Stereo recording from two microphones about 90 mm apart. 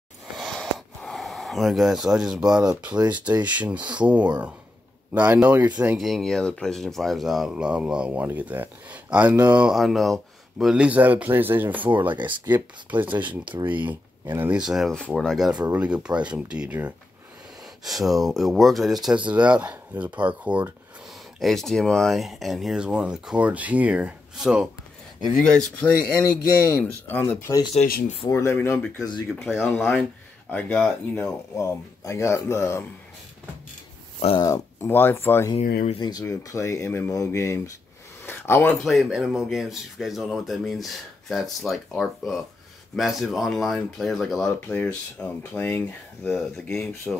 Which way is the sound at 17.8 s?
Centre (ahead or behind).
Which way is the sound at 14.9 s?
5° left (ahead or behind).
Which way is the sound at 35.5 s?
55° left (ahead or behind).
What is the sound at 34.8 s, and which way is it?
Speech, 25° left (ahead or behind).